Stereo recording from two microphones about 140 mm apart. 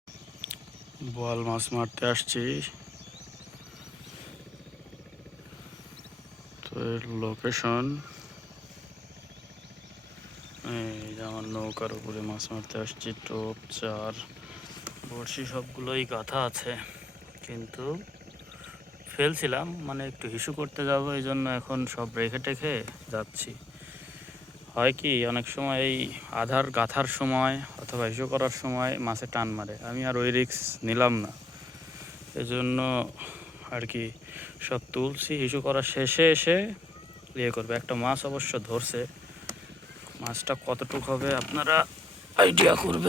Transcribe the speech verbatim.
বোয়াল মাছ মারতে আসছি, তো এর লোকেশন এই যে আমার নৌকার উপরে মাছ মারতে আসছি। টোপ, চার, বড়শি সবগুলোই গাঁথা আছে, কিন্তু ফেলছিলাম মানে একটু হিসু করতে যাবো, এই জন্য এখন সব রেখে টেখে যাচ্ছি। হয় কি অনেক সময় এই আধার গাঁথার সময় অথবা হিসু করার সময় মাছে টান মারে, আমি আর ওই রিস্ক নিলাম না, এজন্য আর কি সব তুলছি। হিসু করার শেষে এসে ইয়ে করবে। একটা মাছ অবশ্য ধরছে, মাছটা কতটুকু হবে আপনারা আইডিয়া করবে।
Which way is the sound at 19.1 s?
10° right (ahead or behind).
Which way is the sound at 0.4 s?
15° right (ahead or behind).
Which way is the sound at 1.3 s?
10° right (ahead or behind).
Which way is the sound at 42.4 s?
35° right (ahead or behind).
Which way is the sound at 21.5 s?
15° right (ahead or behind).